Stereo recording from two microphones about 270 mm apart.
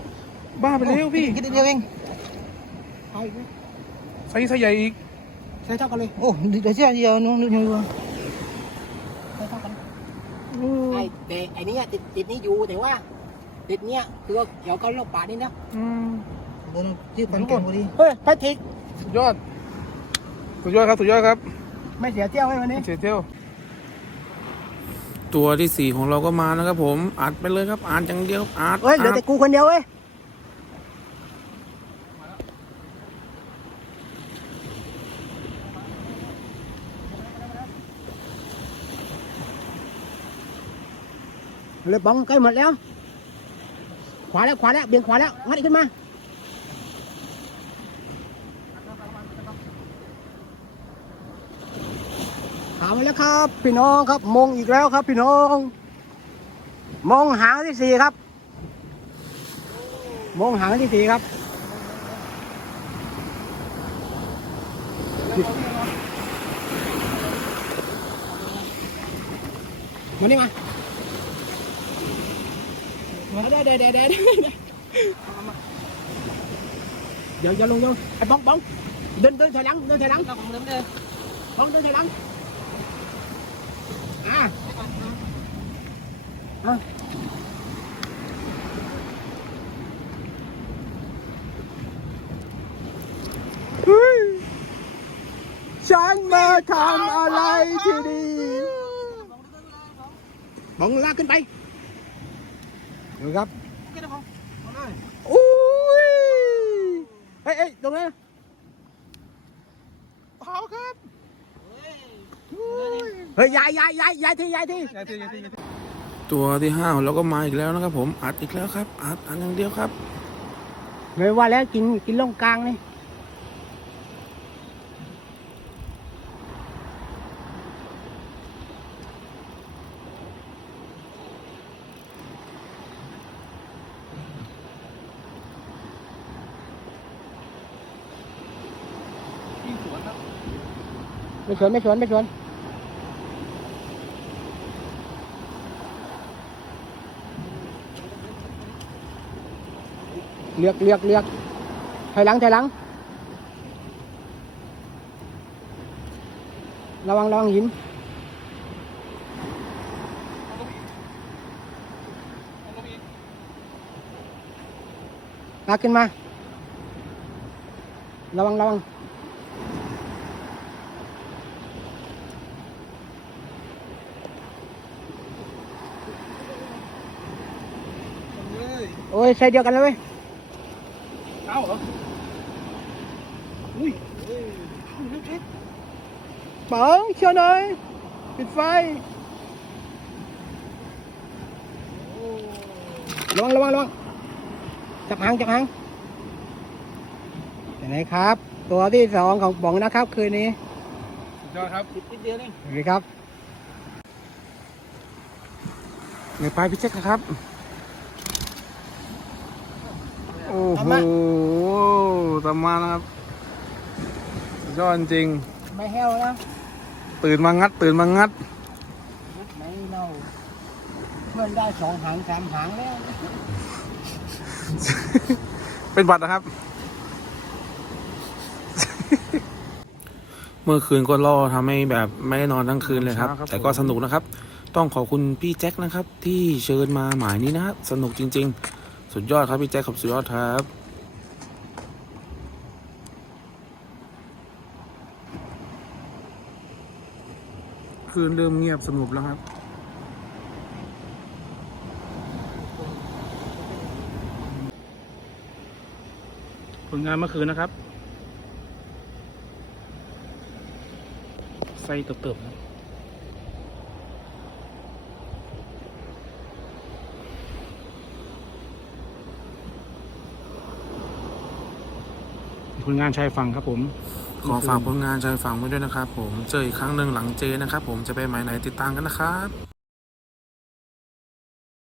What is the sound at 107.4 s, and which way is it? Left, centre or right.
Speech, centre.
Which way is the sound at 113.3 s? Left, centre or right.
Centre.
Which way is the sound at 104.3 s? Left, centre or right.
Left.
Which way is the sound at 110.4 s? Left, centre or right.
Centre.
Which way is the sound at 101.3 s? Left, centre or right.
Left.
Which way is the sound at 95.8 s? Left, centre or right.
Left.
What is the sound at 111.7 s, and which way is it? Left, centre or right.
Boat, left.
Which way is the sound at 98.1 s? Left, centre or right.
Centre.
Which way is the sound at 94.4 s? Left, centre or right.
Left.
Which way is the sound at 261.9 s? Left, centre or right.
Centre.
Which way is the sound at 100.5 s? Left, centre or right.
Left.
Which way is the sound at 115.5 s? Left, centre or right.
Centre.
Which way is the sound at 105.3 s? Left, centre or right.
Centre.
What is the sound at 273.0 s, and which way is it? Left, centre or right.
Speech, centre.